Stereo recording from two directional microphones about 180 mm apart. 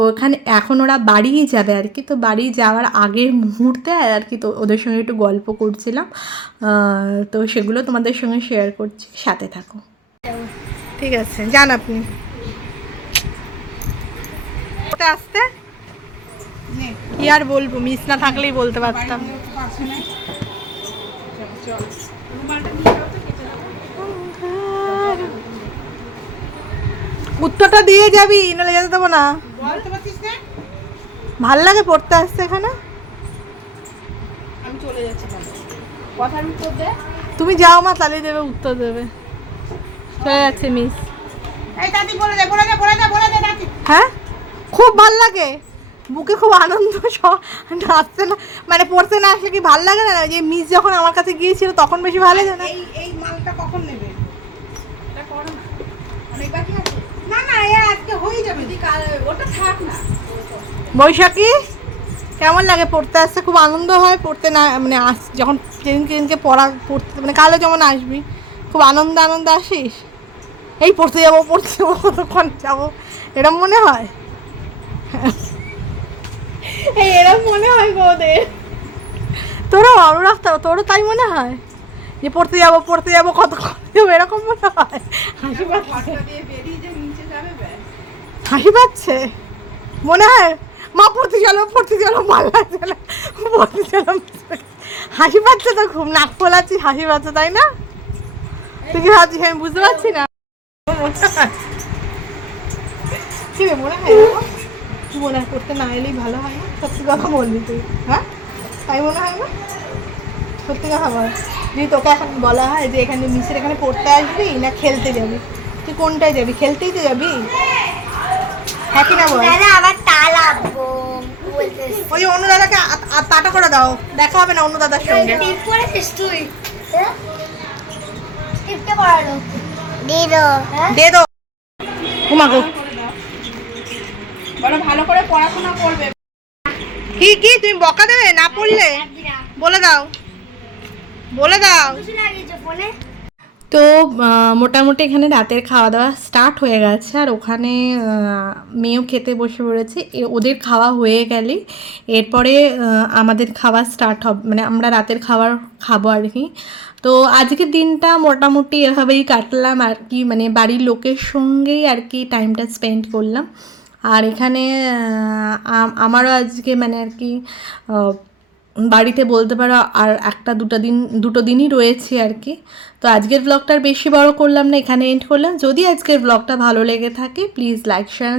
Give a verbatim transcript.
ওখানে এখন ওরা বাড়িই যাবে আর কি, তো বাড়ি যাওয়ার আগের মুহূর্তে আর কি তো ওদের সঙ্গে একটু গল্প করছিলাম, তো সেগুলো তোমাদের সঙ্গে শেয়ার করছি, সাথে থাকো। ঠিক আছে, যান আপনি আসতে, কি আর বলবো, মিস না থাকলেই বলতে পারতাম। উত্তরটা দিয়ে যাবি, নাহলে যেতে দেবো না। ভাল লাগে পড়তে আসতে এখানে, আমি চলে যাচ্ছি। কথার উত্তর দে, তুমি যাও মা, তাহলে দেবে উত্তর দেবে। চলে যাচ্ছে মিস। এই দাদি বলে দে, বলে দে, বলে দে, বলে দে দাদি। হ্যাঁ, খুব ভাল লাগে, বুকে খুব আনন্দ, আসছে না মানে পড়তে না আসলে কি ভাল লাগে না? যে মিস যখন আমার কাছে গিয়েছিল তখন বেশি ভালো লাগে না। এই এই মালটা কখন নেবে? এটা করো না, অনেক বাকি আছে। না না, এ আজকে হয়ে যাবে, দি কাল ওটা থাক না। বৈশাখী কেমন লাগে পড়তে আসতে? খুব আনন্দ হয় পড়তে না মানে আস যখন যেদিনকে যেদিনকে পড়া পড়তে মানে কালও যেমন আসবি, খুব আনন্দ আনন্দ আসিস। এই পড়তে যাবো পড়তে যাবো কতক্ষণ যাবো এরম মনে হয়, এই এরম মনে হয় গো ওদের। তোরও অনুরাগ, তোরও তাই মনে হয় যে পড়তে যাবো পড়তে যাবো কতক্ষণ যাবো এরকম মনে হয়? হাসি পাচ্ছে, হাসি পাচ্ছে মনে হয়। মা পড়তে চলো পড়তে চলো, ভালো লাগছে না পড়তে চলো, হাসি পাচ্ছে তো খুব, নাক ফোলাচ্ছি হাসি পাচ্ছে, তাই না? তুই কি ভাবছিস আমি বুঝতে পারছি না? কি রে মনে হয় কি মনে হয় পড়তে না এলেই ভালো হয় না? সত্যি কথা বলবি তুই? হ্যাঁ তাই মনে হয় না? সত্যি কথা বল, যদি তোকে এখন বলা হয় যে এখানে মিসের এখানে পড়তে আসবি না খেলতে যাবি, তুই কোনটায় যাবি? খেলতেই তো যাবি, হ্যাঁ কি না বল? ওই অন্য দাদাকে তাটা করে দাও, দেখা হবে না অন্য দাদার সঙ্গে। ভালো করে পড়াশোনা করবে। কি কি তুমি বকা দেবে না পড়লে? বলে দাও, বলে দাও। তো মোটামুটি এখানে রাতের খাওয়া দাওয়া স্টার্ট হয়ে গেছে, আর ওখানে মেয়েও খেতে বসে পড়েছে। ওদের খাওয়া হয়ে গেলে এরপরে আমাদের খাওয়া স্টার্ট হবে, মানে আমরা রাতের খাবার খাবো আর কি। তো আজকের দিনটা মোটামুটি এভাবেই কাটলাম আর কি, মানে বাড়ির লোকের সঙ্গেই আর কি টাইমটা স্পেন্ড করলাম। আর এখানে আমারও আজকে মানে আর কি বাড়িতে বলতে পারো আর একটা দুটো দিন দুটো দিনই রয়েছে আর কি। তো আজকের ব্লগটার বেশি বড় করলাম না, এখানে এন্ড করলাম। যদি আজকের ব্লগটা ভালো লেগে থাকে প্লিজ লাইক শেয়ার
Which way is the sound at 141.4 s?
Centre (ahead or behind).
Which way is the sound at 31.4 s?
15° right (ahead or behind).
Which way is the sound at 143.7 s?
50° right (ahead or behind).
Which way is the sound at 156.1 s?
35° right (ahead or behind).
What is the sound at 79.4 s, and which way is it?
A woman's voice, 15° right (ahead or behind).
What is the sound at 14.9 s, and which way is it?
A woman's voice, 10° left (ahead or behind).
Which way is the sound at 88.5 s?
20° right (ahead or behind).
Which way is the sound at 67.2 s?
15° right (ahead or behind).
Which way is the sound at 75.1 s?
20° right (ahead or behind).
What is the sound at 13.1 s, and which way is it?
Keys jangling, 30° left (ahead or behind).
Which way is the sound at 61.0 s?
10° right (ahead or behind).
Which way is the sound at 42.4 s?
5° left (ahead or behind).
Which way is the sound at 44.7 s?
20° right (ahead or behind).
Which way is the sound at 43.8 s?
10° right (ahead or behind).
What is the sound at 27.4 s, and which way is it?
Speech, 10° right (ahead or behind).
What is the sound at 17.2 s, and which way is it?
A man's voice, centre (ahead or behind).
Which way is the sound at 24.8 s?
5° left (ahead or behind).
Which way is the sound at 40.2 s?
5° right (ahead or behind).